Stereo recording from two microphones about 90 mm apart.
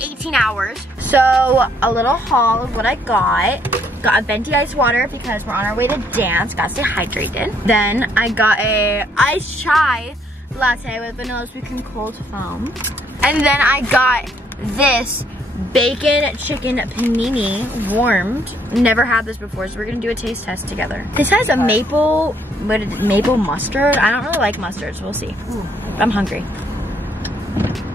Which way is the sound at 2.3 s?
20° left (ahead or behind).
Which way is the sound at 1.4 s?
20° right (ahead or behind).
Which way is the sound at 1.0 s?
20° right (ahead or behind).